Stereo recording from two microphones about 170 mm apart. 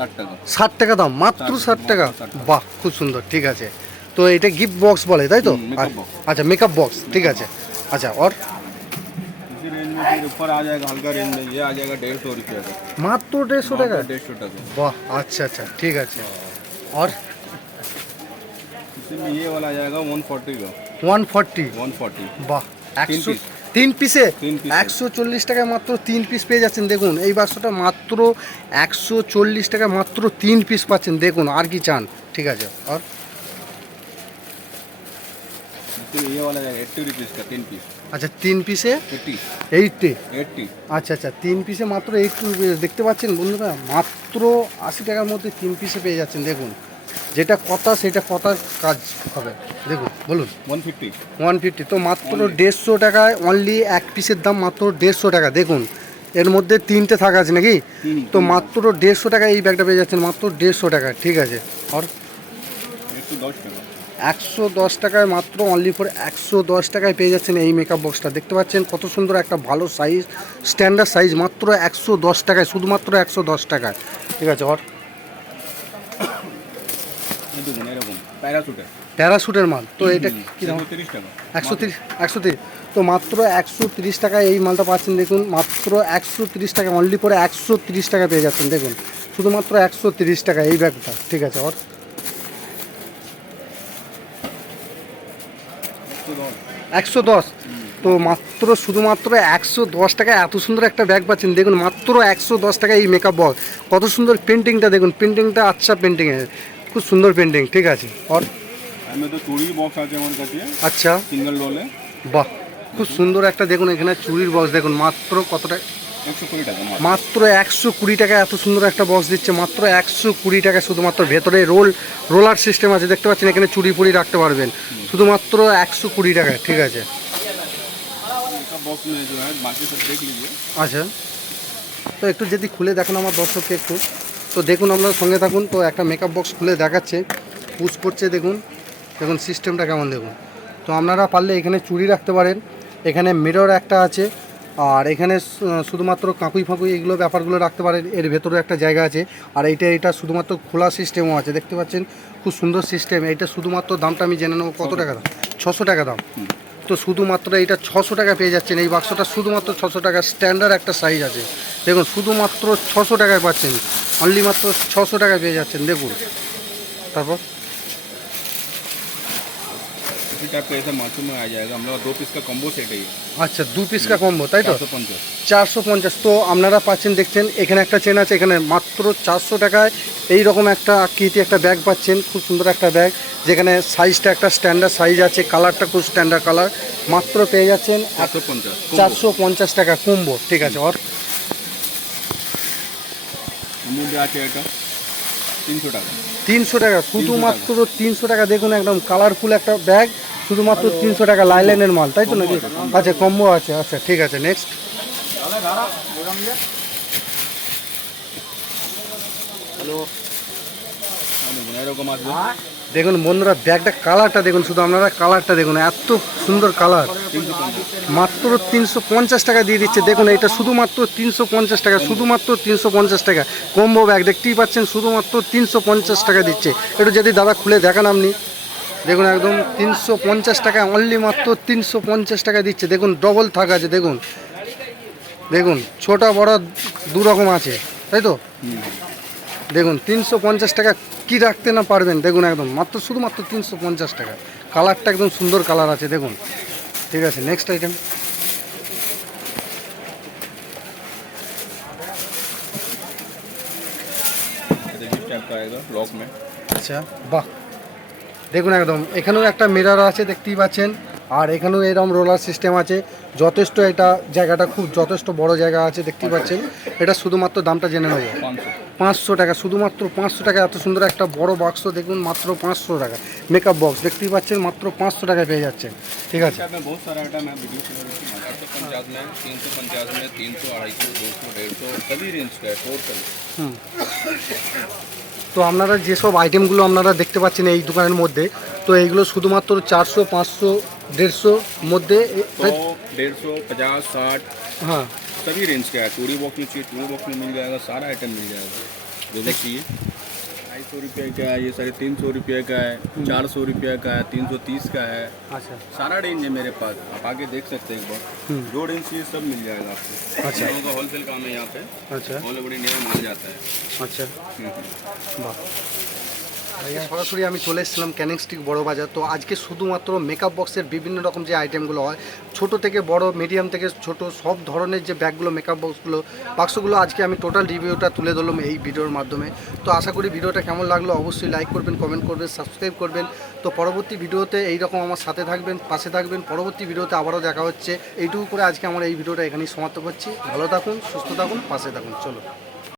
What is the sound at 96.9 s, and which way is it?
Speech, centre (ahead or behind).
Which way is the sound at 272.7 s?
15° left (ahead or behind).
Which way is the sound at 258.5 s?
Centre (ahead or behind).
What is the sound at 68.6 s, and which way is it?
Speech, 10° left (ahead or behind).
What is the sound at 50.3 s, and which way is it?
Speech, centre (ahead or behind).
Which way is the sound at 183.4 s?
15° left (ahead or behind).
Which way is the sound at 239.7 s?
5° left (ahead or behind).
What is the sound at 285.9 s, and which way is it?
Speech, 15° left (ahead or behind).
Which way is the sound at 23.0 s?
10° left (ahead or behind).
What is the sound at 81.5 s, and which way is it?
Speech, centre (ahead or behind).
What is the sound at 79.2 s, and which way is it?
Speech, 5° left (ahead or behind).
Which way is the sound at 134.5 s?
5° left (ahead or behind).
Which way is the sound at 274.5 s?
10° left (ahead or behind).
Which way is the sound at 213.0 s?
5° left (ahead or behind).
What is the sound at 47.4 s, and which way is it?
Speech, 5° left (ahead or behind).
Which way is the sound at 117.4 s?
10° left (ahead or behind).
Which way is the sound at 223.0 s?
15° left (ahead or behind).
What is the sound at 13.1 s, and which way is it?
Speech, 10° left (ahead or behind).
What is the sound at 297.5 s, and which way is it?
Speech, 70° left (ahead or behind).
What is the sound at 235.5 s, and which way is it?
Speech, 5° left (ahead or behind).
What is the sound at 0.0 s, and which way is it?
A man's voice, 20° left (ahead or behind).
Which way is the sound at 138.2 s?
Centre (ahead or behind).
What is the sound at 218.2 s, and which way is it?
Speech, 5° left (ahead or behind).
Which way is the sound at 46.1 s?
Centre (ahead or behind).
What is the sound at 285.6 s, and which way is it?
Speech, centre (ahead or behind).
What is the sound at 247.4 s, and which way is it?
Speech, 5° left (ahead or behind).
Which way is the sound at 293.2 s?
90° left.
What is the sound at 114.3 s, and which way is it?
Speech, centre (ahead or behind).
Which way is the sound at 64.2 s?
5° left (ahead or behind).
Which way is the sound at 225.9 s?
20° left (ahead or behind).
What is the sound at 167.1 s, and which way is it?
Speech, centre (ahead or behind).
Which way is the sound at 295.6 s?
65° left (ahead or behind).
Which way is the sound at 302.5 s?
90° right.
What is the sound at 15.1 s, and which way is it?
Speech, 5° left (ahead or behind).